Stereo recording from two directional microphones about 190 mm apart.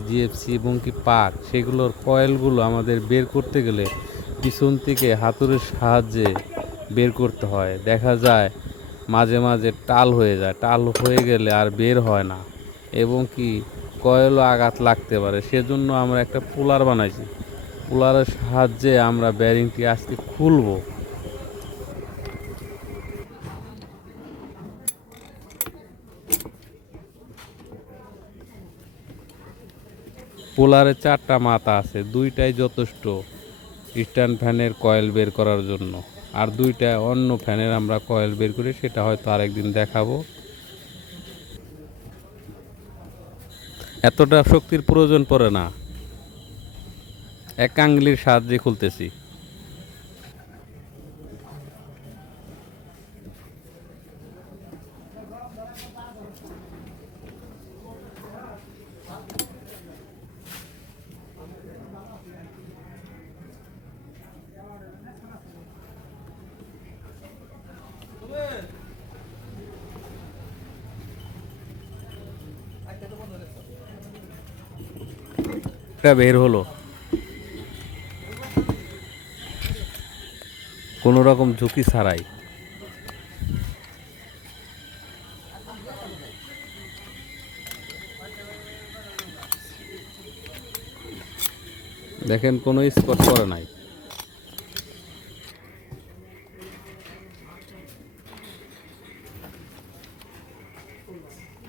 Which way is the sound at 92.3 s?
25° left (ahead or behind).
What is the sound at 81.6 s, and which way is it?
Speech, 40° left (ahead or behind).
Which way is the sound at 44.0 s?
45° left (ahead or behind).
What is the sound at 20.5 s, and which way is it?
Speech, 30° left (ahead or behind).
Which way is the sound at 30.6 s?
45° left (ahead or behind).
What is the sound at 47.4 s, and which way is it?
Speech, 40° left (ahead or behind).